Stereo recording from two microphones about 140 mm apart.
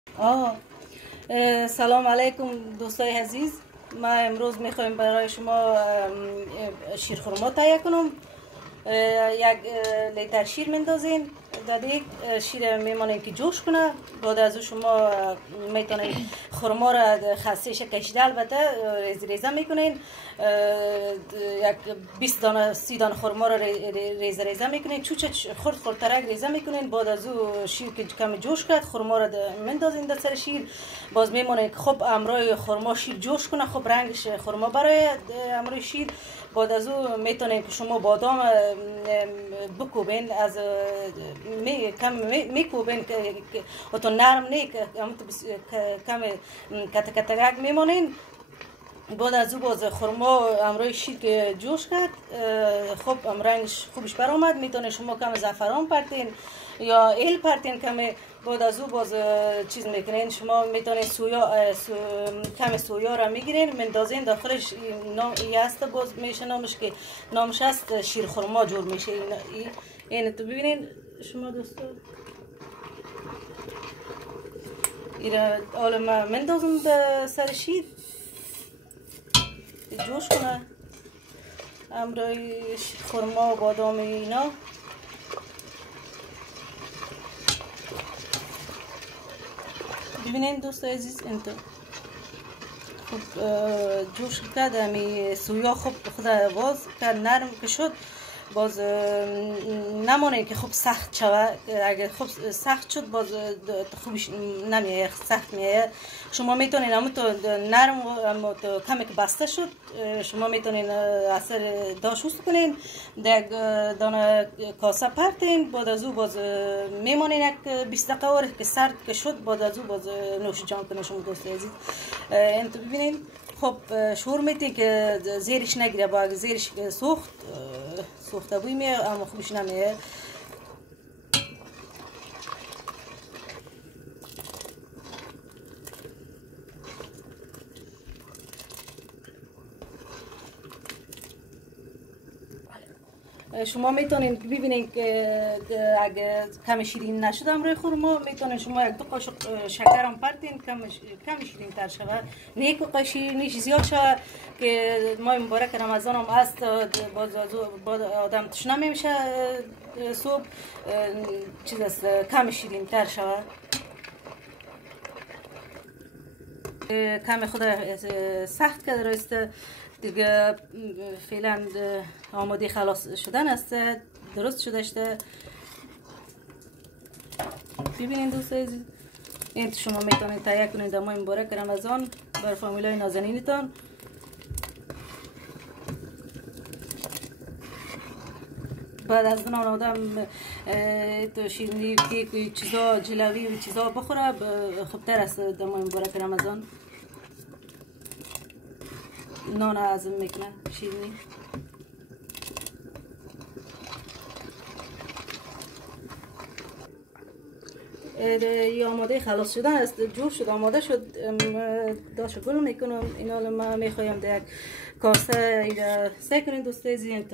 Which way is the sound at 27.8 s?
40° right (ahead or behind).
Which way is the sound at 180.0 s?
45° right (ahead or behind).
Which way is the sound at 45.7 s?
40° right (ahead or behind).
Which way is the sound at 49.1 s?
45° right (ahead or behind).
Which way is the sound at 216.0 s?
35° right (ahead or behind).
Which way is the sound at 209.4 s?
35° right (ahead or behind).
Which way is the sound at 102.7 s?
40° right (ahead or behind).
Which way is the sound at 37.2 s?
45° right (ahead or behind).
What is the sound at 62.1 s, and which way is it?
A woman's voice, 40° right (ahead or behind).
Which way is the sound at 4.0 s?
50° right (ahead or behind).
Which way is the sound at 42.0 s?
40° right (ahead or behind).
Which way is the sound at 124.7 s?
40° right (ahead or behind).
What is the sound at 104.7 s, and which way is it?
A woman's voice, 30° right (ahead or behind).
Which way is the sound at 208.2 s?
50° right (ahead or behind).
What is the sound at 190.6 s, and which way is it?
Speech, 45° right (ahead or behind).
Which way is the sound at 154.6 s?
55° right (ahead or behind).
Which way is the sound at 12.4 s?
40° right (ahead or behind).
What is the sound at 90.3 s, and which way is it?
A woman's voice, 35° right (ahead or behind).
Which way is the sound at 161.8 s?
40° right (ahead or behind).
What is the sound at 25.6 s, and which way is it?
Speech, 35° right (ahead or behind).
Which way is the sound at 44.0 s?
45° right (ahead or behind).